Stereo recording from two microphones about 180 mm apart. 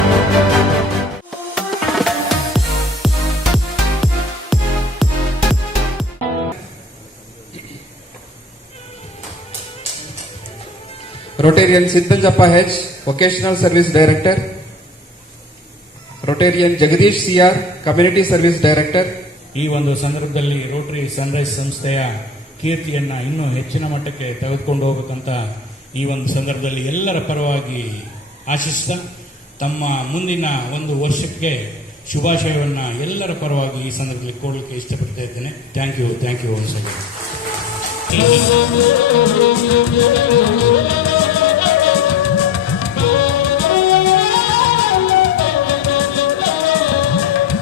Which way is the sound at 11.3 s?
30° left (ahead or behind).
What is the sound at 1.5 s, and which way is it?
Music, centre (ahead or behind).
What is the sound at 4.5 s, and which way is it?
Music, centre (ahead or behind).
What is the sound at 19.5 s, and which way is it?
Speech, 35° left (ahead or behind).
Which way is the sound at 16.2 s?
25° left (ahead or behind).